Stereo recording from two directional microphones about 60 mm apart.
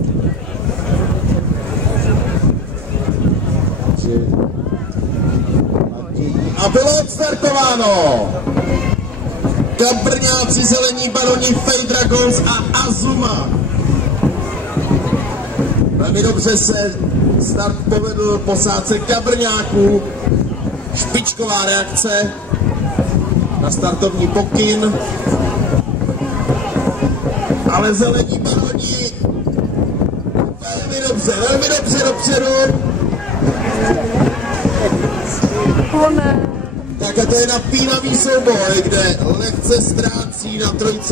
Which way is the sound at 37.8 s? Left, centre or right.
Right.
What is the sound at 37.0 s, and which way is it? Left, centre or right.
Music, right.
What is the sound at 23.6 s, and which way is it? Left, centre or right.
Music, right.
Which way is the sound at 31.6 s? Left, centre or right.
Right.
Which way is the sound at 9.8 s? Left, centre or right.
Right.